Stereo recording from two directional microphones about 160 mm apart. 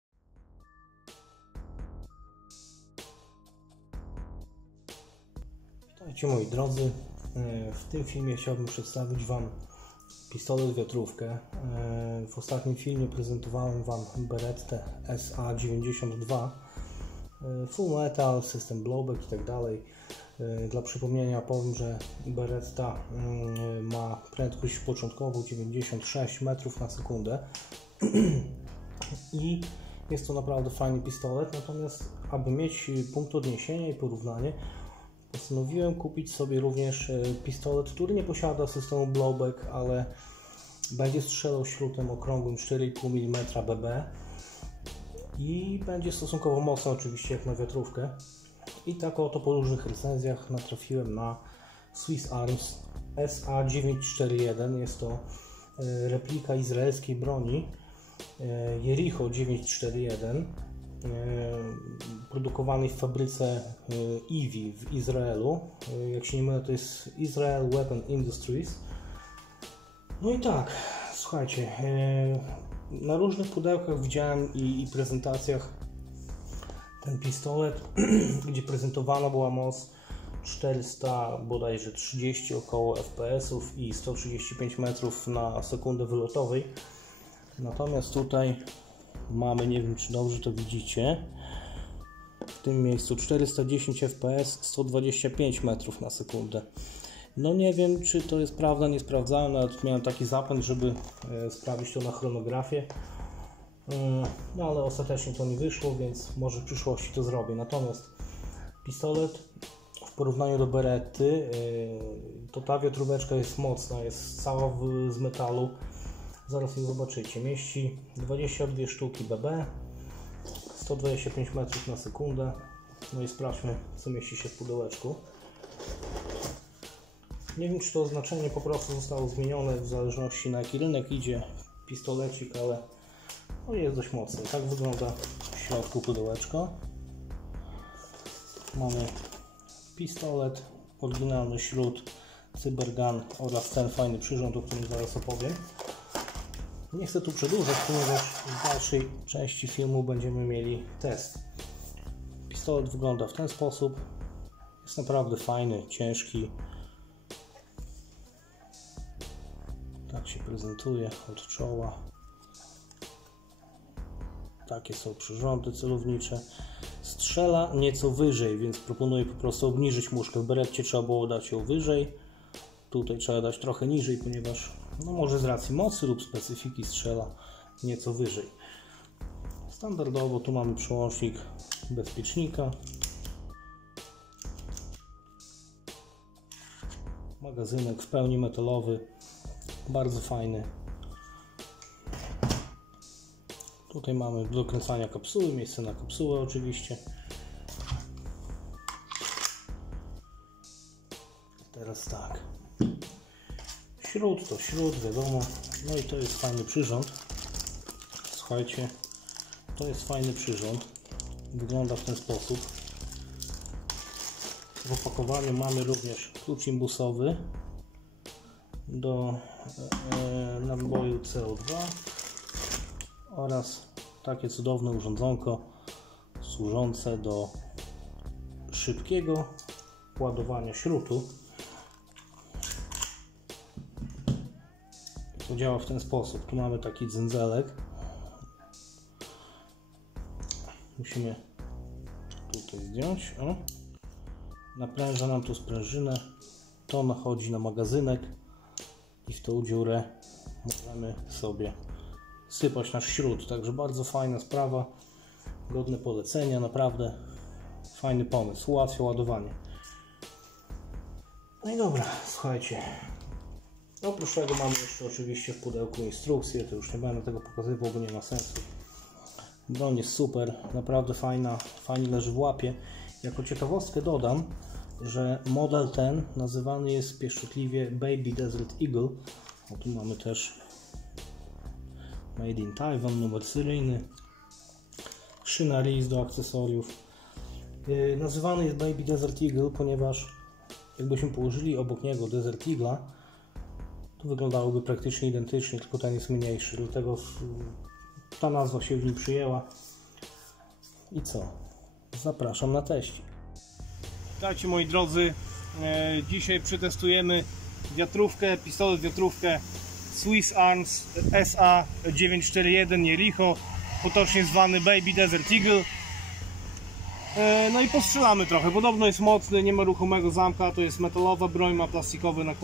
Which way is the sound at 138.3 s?
10° left (ahead or behind).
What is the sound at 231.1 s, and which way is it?
Music, centre (ahead or behind).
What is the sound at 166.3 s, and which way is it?
Music, centre (ahead or behind).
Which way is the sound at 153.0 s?
35° left (ahead or behind).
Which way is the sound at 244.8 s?
35° left (ahead or behind).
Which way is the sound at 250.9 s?
30° left (ahead or behind).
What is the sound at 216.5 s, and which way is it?
Speech, 40° left (ahead or behind).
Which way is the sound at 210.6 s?
Centre (ahead or behind).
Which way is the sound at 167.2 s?
35° left (ahead or behind).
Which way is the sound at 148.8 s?
25° left (ahead or behind).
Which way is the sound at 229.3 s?
5° left (ahead or behind).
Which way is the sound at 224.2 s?
35° left (ahead or behind).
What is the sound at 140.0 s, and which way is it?
Speech, 30° left (ahead or behind).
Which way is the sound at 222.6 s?
5° left (ahead or behind).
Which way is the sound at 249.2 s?
30° left (ahead or behind).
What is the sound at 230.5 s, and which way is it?
Speech, 25° left (ahead or behind).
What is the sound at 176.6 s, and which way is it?
Speech, 35° left (ahead or behind).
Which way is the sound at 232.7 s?
10° left (ahead or behind).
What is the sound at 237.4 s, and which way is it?
Music, 30° left (ahead or behind).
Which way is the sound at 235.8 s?
35° left (ahead or behind).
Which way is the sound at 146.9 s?
25° left (ahead or behind).